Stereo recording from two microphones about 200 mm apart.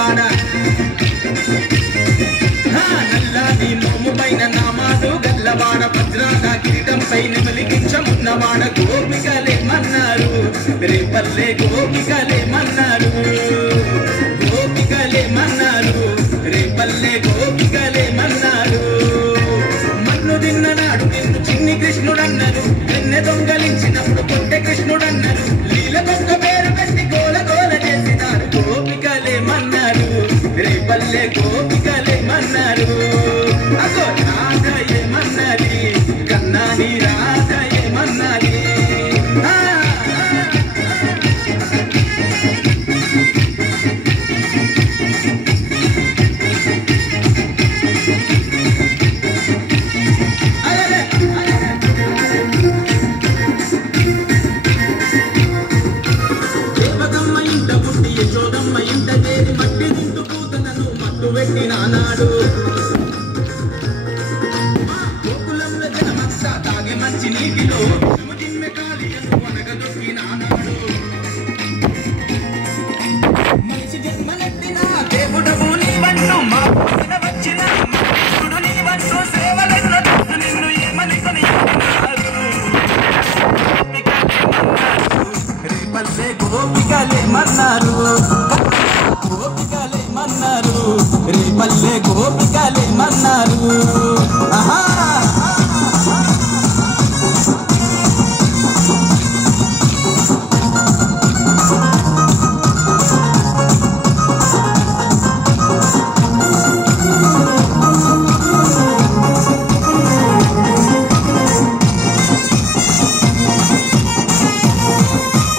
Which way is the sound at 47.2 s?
65° left (ahead or behind).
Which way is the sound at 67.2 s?
70° left (ahead or behind).